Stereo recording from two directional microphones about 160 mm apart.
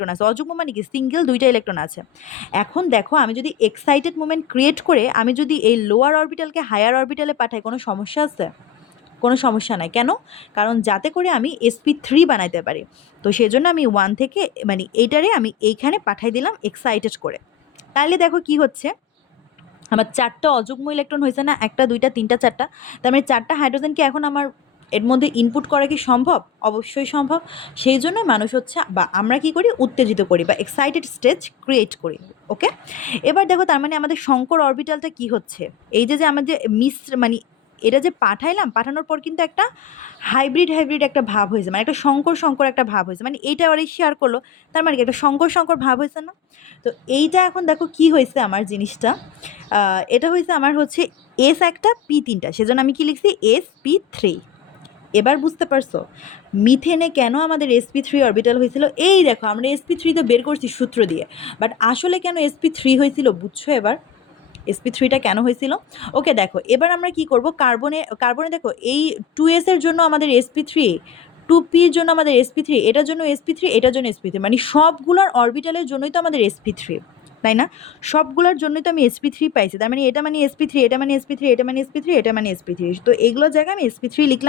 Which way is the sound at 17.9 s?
50° left (ahead or behind).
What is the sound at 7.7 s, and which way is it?
A woman's voice, 35° left (ahead or behind).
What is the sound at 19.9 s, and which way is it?
A woman's voice, 45° left (ahead or behind).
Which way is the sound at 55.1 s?
45° left (ahead or behind).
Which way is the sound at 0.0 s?
60° left (ahead or behind).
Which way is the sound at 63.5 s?
35° left (ahead or behind).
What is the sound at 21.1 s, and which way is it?
A woman's voice, 45° left (ahead or behind).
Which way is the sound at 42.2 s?
45° left (ahead or behind).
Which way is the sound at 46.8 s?
45° left (ahead or behind).